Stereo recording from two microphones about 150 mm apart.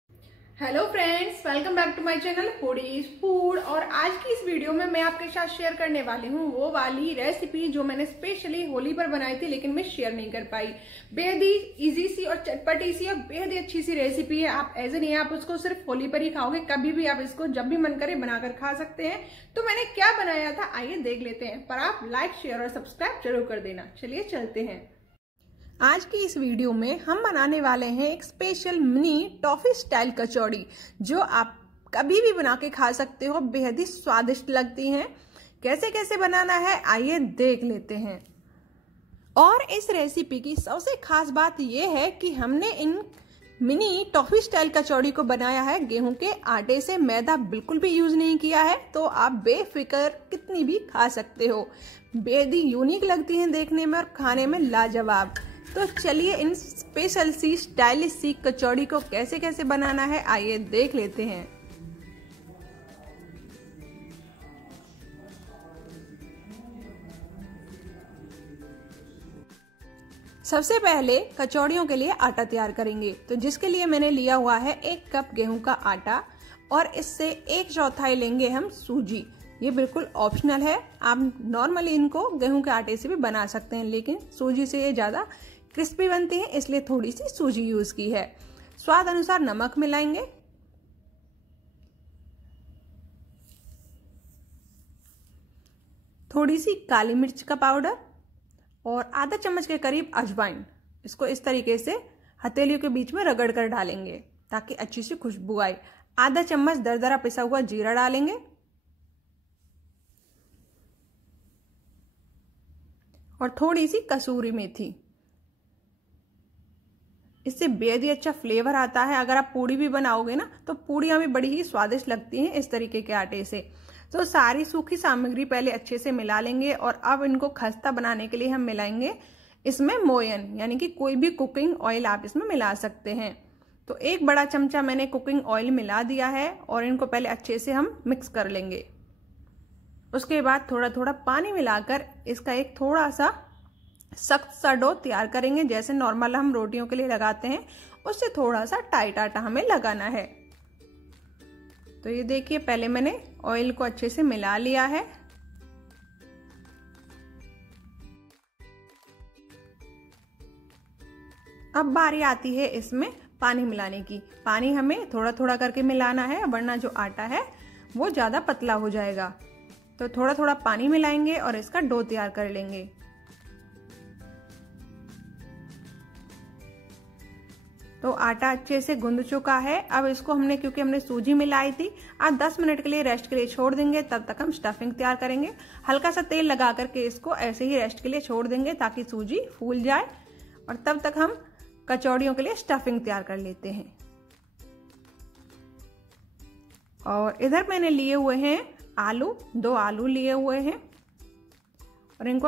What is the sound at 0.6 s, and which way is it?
A woman's voice, 10° left (ahead or behind).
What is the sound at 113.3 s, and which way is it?
A woman's voice, 15° right (ahead or behind).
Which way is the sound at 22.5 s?
10° left (ahead or behind).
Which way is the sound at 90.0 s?
20° right (ahead or behind).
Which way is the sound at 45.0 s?
25° right (ahead or behind).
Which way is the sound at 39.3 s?
50° right (ahead or behind).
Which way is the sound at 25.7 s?
30° right (ahead or behind).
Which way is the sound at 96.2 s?
15° right (ahead or behind).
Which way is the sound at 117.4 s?
15° right (ahead or behind).